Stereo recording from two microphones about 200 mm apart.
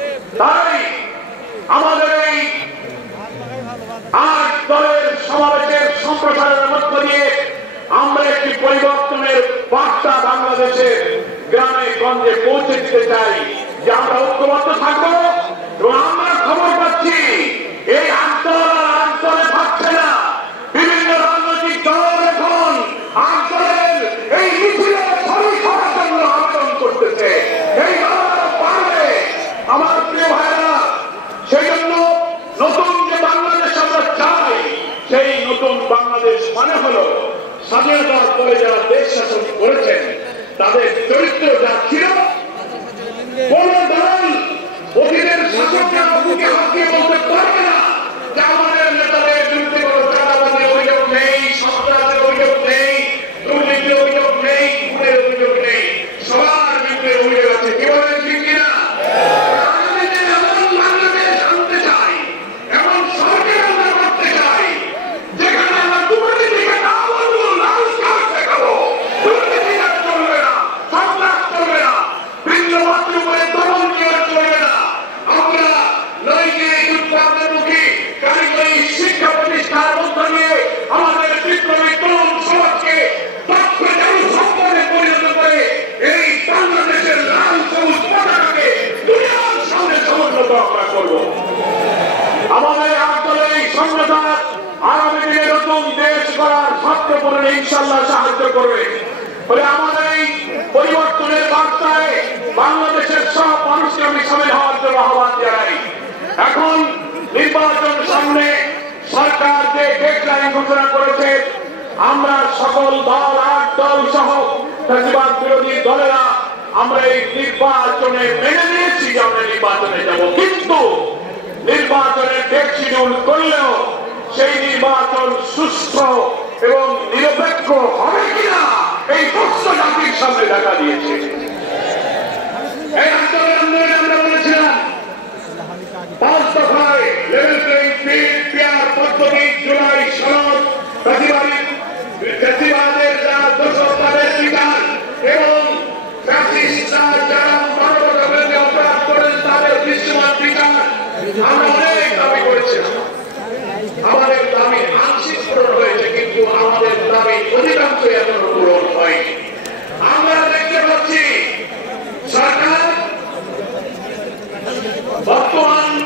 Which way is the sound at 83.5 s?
55° right (ahead or behind).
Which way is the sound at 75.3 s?
50° left (ahead or behind).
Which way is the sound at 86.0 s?
60° right (ahead or behind).